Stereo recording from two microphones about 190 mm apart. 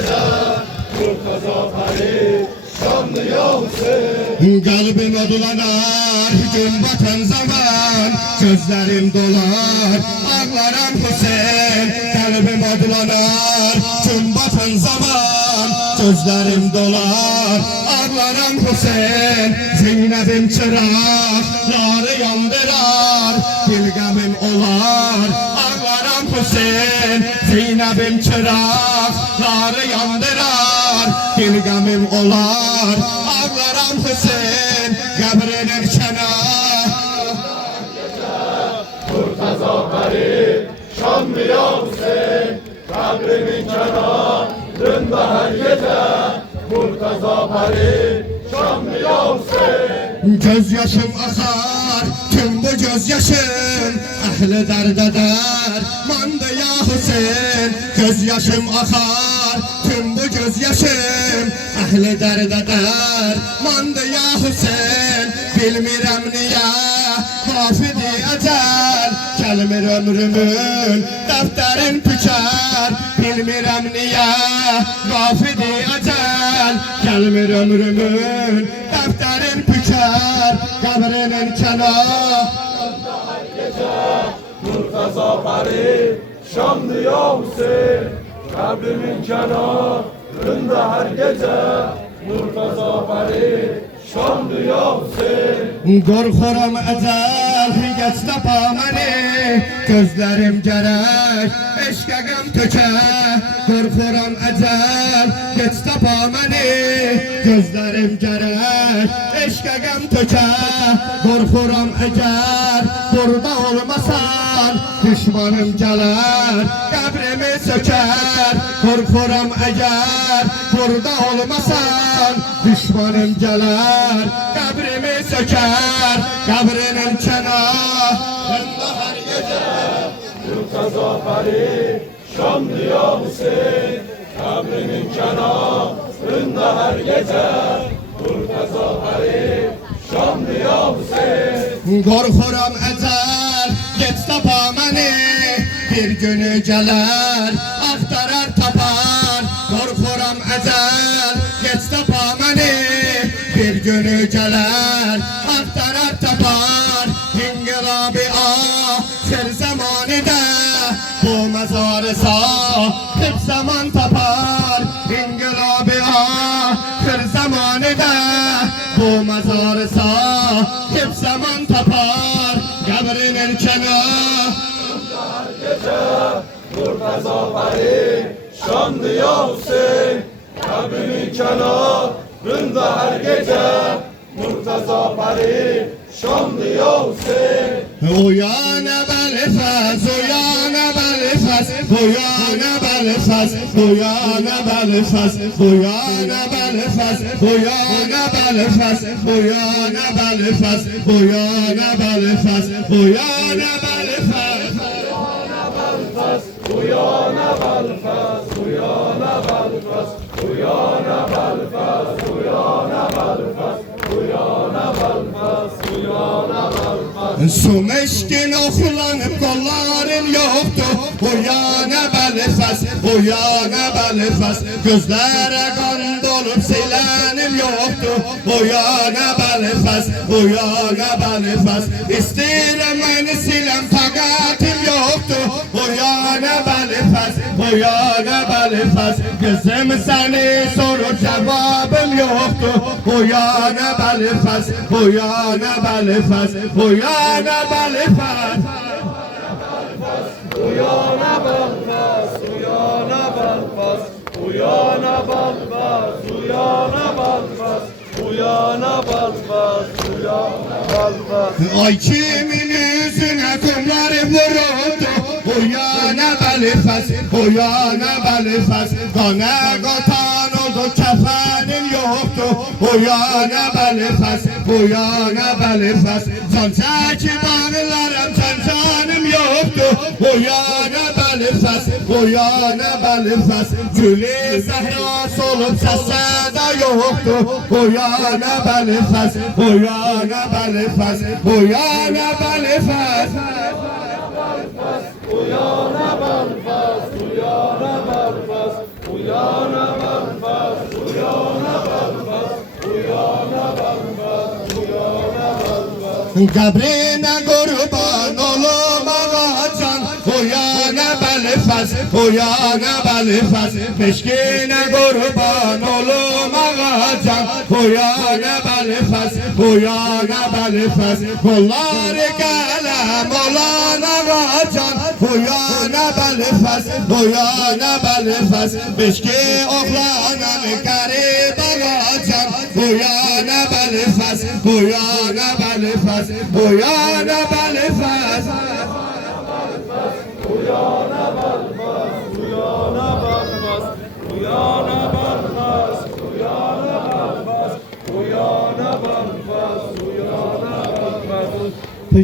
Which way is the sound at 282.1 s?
25° left (ahead or behind).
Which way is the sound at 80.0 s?
20° left (ahead or behind).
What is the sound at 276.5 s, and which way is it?
Music, 60° left (ahead or behind).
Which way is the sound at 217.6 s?
55° right (ahead or behind).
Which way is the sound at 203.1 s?
40° left (ahead or behind).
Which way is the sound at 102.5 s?
60° left (ahead or behind).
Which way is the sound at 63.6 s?
60° right (ahead or behind).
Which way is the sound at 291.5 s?
60° right (ahead or behind).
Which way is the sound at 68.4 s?
50° right (ahead or behind).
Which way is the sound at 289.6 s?
35° right (ahead or behind).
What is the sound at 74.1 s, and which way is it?
Music, centre (ahead or behind).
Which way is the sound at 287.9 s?
10° right (ahead or behind).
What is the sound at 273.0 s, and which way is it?
Music, 45° left (ahead or behind).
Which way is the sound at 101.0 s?
65° left (ahead or behind).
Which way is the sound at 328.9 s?
30° right (ahead or behind).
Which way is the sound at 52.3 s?
60° right (ahead or behind).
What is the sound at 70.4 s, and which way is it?
Music, 45° right (ahead or behind).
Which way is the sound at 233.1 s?
60° right (ahead or behind).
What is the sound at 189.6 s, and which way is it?
Music, 55° left (ahead or behind).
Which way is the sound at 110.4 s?
35° left (ahead or behind).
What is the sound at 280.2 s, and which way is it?
Speech, 35° left (ahead or behind).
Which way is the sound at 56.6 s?
60° right (ahead or behind).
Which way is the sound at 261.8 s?
55° left (ahead or behind).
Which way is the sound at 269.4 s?
50° left (ahead or behind).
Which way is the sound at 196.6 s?
55° left (ahead or behind).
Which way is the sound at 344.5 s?
35° left (ahead or behind).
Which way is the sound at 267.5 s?
50° left (ahead or behind).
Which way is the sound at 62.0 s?
60° right (ahead or behind).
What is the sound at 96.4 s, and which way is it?
Music, 35° left (ahead or behind).